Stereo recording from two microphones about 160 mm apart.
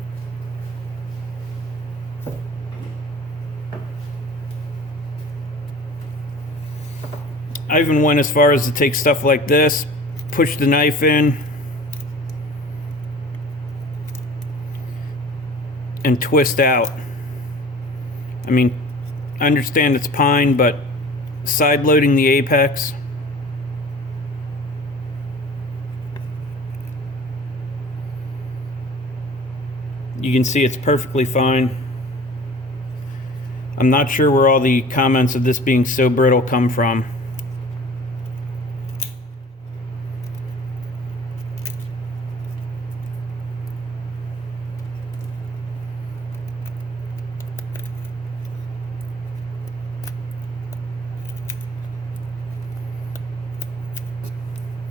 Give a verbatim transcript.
I even went as far as to take stuff like this, push the knife in, and twist out. I mean, I understand it's pine, but side loading the apex. You can see it's perfectly fine. I'm not sure where all the comments of this being so brittle come from.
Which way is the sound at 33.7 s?
60° left (ahead or behind).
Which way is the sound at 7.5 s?
55° left (ahead or behind).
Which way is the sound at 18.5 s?
60° left (ahead or behind).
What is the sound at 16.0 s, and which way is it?
Speech, 60° left (ahead or behind).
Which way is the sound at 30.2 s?
45° left (ahead or behind).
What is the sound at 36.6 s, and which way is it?
Speech, 60° left (ahead or behind).